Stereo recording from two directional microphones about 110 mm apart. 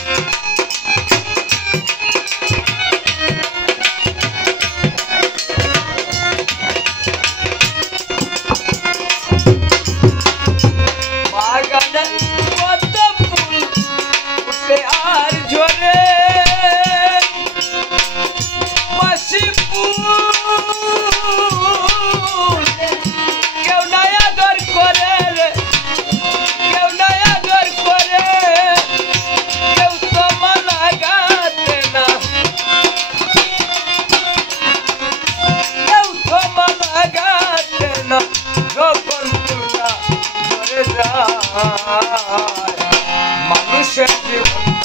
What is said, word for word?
মানুষের জীবন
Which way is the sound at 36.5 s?
20° left (ahead or behind).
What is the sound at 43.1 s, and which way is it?
Music, 45° left (ahead or behind).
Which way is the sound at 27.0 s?
25° left (ahead or behind).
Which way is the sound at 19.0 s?
20° left (ahead or behind).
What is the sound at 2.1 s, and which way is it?
Music, 15° left (ahead or behind).